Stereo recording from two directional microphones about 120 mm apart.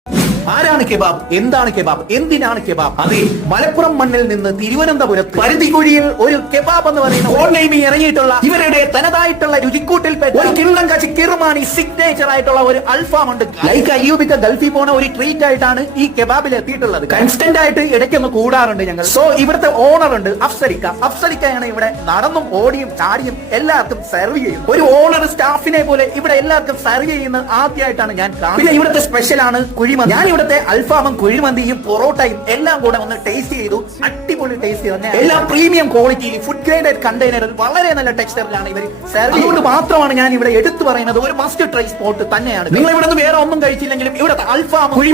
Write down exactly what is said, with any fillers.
ആരാണ് കെബാബ്? എന്താണ് കെബാബ്? എന്തിനാണ് കെബാബ്? അതെ, മലപ്പുറം മണ്ണിൽ നിന്ന് തിരുവനന്തപുരത്ത് പരുത്തിക്കുഴിയിൽ ഒരു കെബാബ് എന്ന് പറയുന്ന ഓൺലൈനിൽ ഇറങ്ങിയിട്ടുള്ള ഇവരുടെ തനതായിട്ടുള്ള രുചിക്കൂട്ടിൽ ഒരു കിള്ളം കച്ചി കിറുമാണി സിഗ്നേച്ചർ ആയിട്ടുള്ള ഒരു അൽഫാം ഉണ്ട്. ലൈക്ക് അയ്യൂബിക്ക ഗൾഫിൽ പോണ ഒരു ട്രീറ്റ് ആയിട്ടാണ് ഈ കെബാബിൽ എത്തിയിട്ടുള്ളത്. കൺസ്റ്റന്റ് ആയിട്ട് ഇടയ്ക്കൊന്ന് കൂടാറുണ്ട് ഞങ്ങൾ. സോ ഇവിടുത്തെ ഓണർ ഉണ്ട് അഫ്സലിക്ക. അഫ്സലിക്കയാണ് ഇവിടെ നടന്നും ഓടിയും ചാടിയും എല്ലാവർക്കും സെർവ് ചെയ്യും. ഒരു ഓണർ സ്റ്റാഫിനെ പോലെ ഇവിടെ എല്ലാവർക്കും സെർവ് ചെയ്യുന്നത് ആദ്യമായിട്ടാണ് ഞാൻ കാണുന്നത്. ഇവിടുത്തെ സ്പെഷ്യൽ ആണ് കുഴിമന്തി. ഞാൻ ഇവിടുത്തെ അൽഫാമും കുഴിമന്തിയും പൊറോട്ടയും എല്ലാം കൂടെ ഒന്ന് ടേസ്റ്റ് ചെയ്തു. അടിപൊളി ടേസ്റ്റ് തന്നെ. എല്ലാം പ്രീമിയം ക്വാളിറ്റിയിൽ ഫുഡ് ഗ്രേഡഡ് കണ്ടെയ്നറിൽ വളരെ നല്ല ടെക്സ്ചറിലാണ് ഇവർ സെർവ്. അതുകൊണ്ട് മാത്രമാണ് ഞാൻ ഇവിടെ എടുത്തു പറയുന്നത് ഒരു മസ്റ്റ് ട്രൈ സ്പോട്ട് തന്നെയാണ്. നിങ്ങൾ ഇവിടെ നിന്ന് വേറെ ഒന്നും കഴിച്ചില്ലെങ്കിലും ഇവിടുത്തെ അൽഫാം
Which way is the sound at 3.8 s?
35° right (ahead or behind).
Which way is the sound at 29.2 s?
30° right (ahead or behind).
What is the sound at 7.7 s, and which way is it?
Speech, 50° right (ahead or behind).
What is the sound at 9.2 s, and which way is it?
Speech, 35° right (ahead or behind).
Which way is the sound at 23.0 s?
30° right (ahead or behind).